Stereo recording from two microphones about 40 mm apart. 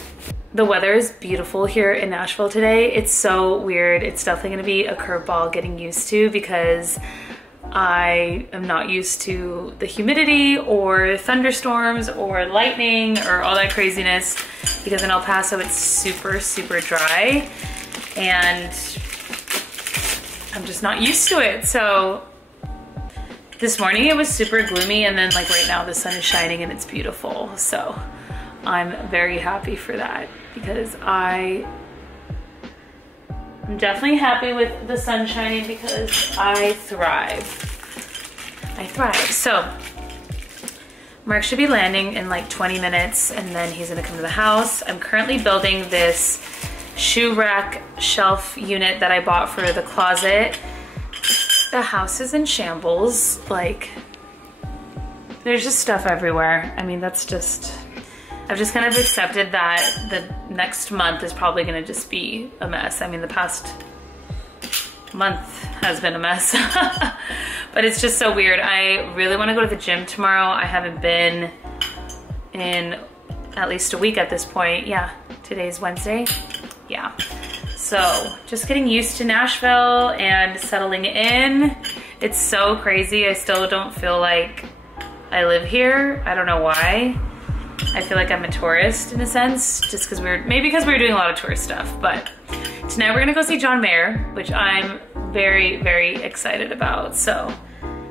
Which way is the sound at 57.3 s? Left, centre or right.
Left.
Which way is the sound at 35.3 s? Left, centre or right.
Centre.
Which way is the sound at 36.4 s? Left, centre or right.
Centre.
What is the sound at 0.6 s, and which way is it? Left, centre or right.
Speech, centre.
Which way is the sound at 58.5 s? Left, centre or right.
Centre.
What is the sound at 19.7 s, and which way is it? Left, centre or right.
Speech, centre.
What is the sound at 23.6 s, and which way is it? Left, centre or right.
A woman's voice, centre.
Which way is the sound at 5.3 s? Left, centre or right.
Centre.